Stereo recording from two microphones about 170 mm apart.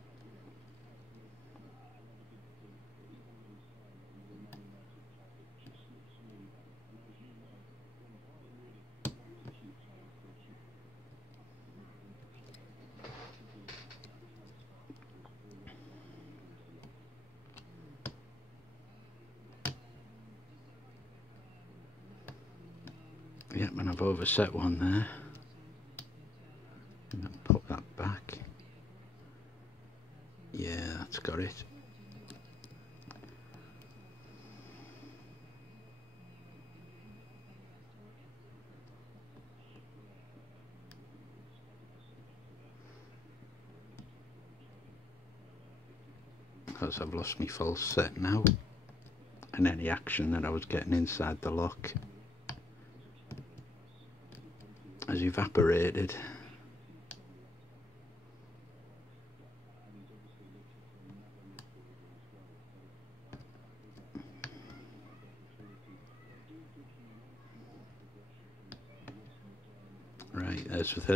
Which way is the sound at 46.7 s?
15° left (ahead or behind).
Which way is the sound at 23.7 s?
10° left (ahead or behind).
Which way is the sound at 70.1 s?
15° left (ahead or behind).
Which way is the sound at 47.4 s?
15° left (ahead or behind).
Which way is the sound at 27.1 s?
15° left (ahead or behind).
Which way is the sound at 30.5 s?
15° left (ahead or behind).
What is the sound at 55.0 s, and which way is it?
Speech, 15° left (ahead or behind).